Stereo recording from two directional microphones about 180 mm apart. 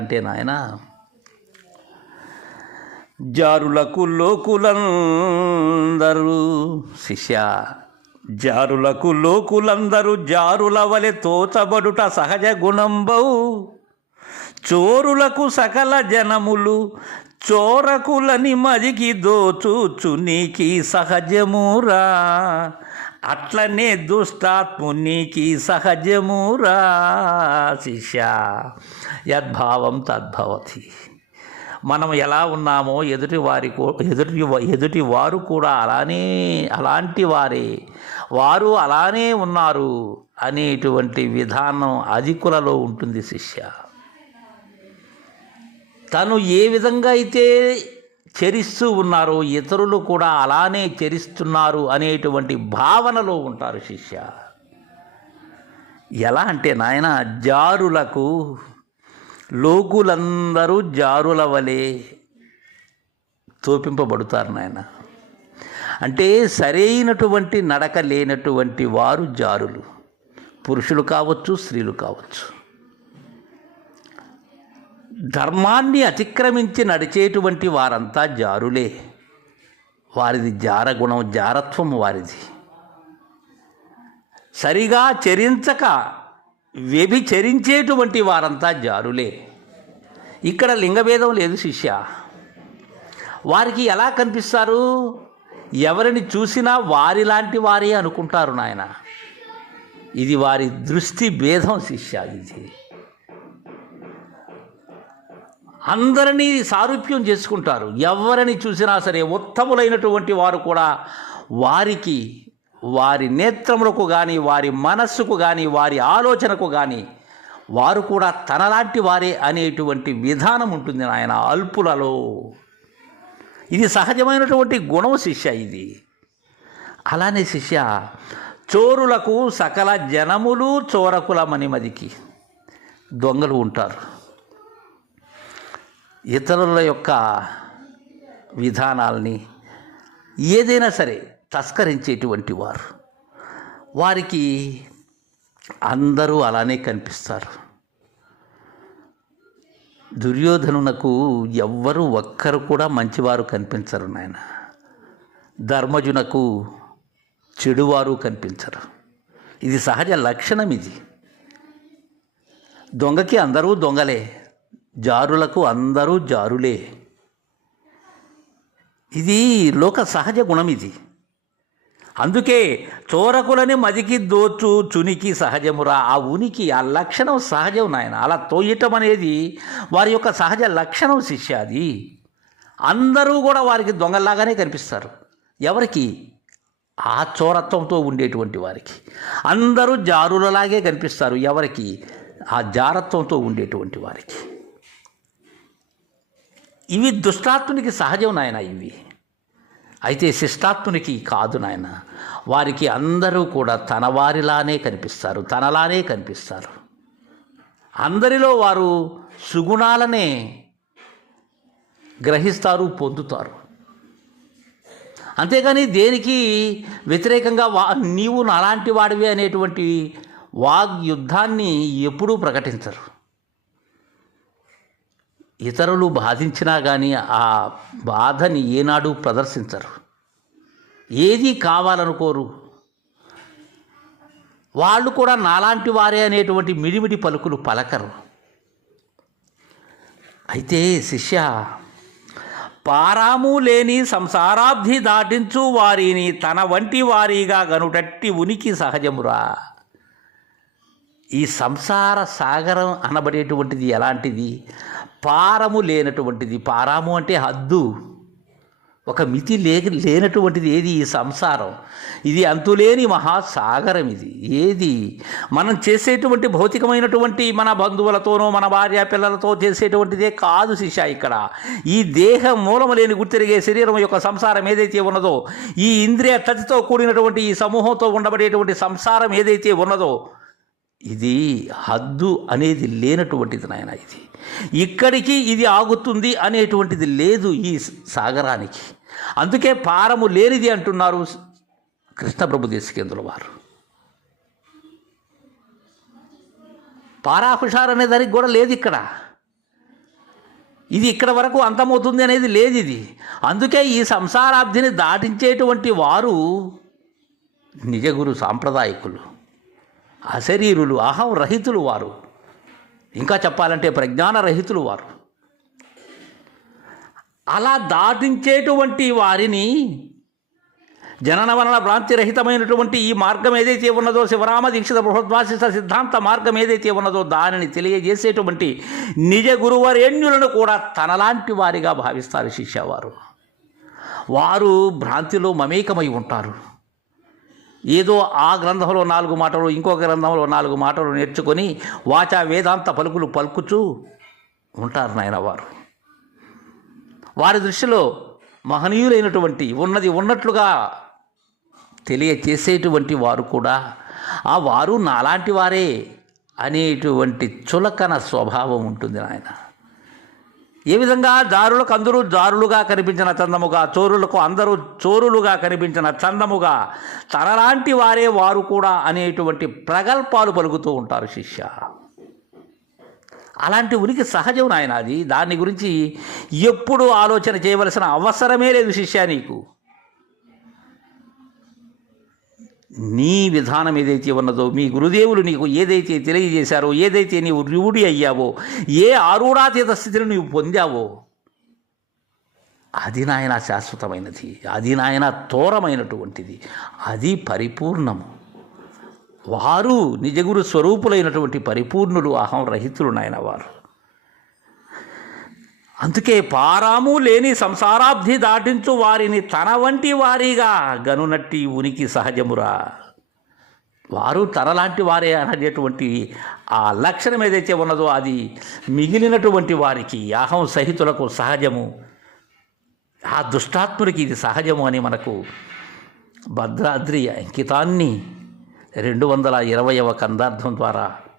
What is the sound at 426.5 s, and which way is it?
A man's voice, 50° right (ahead or behind).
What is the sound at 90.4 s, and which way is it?
A man's voice, 45° right (ahead or behind).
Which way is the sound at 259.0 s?
40° right (ahead or behind).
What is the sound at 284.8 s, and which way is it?
A man's voice, 45° right (ahead or behind).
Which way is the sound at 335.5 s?
35° right (ahead or behind).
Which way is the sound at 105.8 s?
40° right (ahead or behind).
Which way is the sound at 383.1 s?
45° right (ahead or behind).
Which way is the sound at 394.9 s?
35° right (ahead or behind).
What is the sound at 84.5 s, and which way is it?
A man's voice, 40° right (ahead or behind).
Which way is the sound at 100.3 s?
35° right (ahead or behind).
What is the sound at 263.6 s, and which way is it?
A man's voice, 40° right (ahead or behind).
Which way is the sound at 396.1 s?
25° right (ahead or behind).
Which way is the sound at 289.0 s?
40° right (ahead or behind).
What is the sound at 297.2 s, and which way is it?
A man's voice, 35° right (ahead or behind).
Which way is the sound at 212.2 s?
35° right (ahead or behind).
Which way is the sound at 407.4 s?
45° right (ahead or behind).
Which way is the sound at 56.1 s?
45° right (ahead or behind).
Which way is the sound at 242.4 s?
45° right (ahead or behind).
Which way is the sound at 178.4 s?
45° right (ahead or behind).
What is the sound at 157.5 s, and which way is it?
Speech, 50° right (ahead or behind).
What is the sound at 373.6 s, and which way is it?
Speech, 45° right (ahead or behind).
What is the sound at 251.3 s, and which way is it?
Speech, 45° right (ahead or behind).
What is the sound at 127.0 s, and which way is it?
A man's voice, 40° right (ahead or behind).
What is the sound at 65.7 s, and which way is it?
Speech, 45° right (ahead or behind).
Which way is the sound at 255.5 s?
35° right (ahead or behind).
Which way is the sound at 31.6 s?
50° right (ahead or behind).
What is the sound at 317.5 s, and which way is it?
A man's voice, 50° right (ahead or behind).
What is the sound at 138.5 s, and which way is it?
A man's voice, 45° right (ahead or behind).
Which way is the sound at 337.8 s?
45° right (ahead or behind).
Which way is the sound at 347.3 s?
45° right (ahead or behind).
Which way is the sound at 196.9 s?
45° right (ahead or behind).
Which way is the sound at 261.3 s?
30° right (ahead or behind).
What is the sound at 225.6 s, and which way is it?
A man's voice, 35° right (ahead or behind).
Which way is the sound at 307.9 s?
25° right (ahead or behind).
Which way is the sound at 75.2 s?
40° right (ahead or behind).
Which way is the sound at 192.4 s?
30° right (ahead or behind).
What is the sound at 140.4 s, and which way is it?
A man's voice, 45° right (ahead or behind).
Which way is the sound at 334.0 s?
50° right (ahead or behind).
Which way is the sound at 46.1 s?
45° right (ahead or behind).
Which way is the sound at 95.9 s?
30° right (ahead or behind).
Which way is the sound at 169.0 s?
45° right (ahead or behind).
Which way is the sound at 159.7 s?
45° right (ahead or behind).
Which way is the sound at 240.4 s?
25° right (ahead or behind).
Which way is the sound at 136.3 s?
45° right (ahead or behind).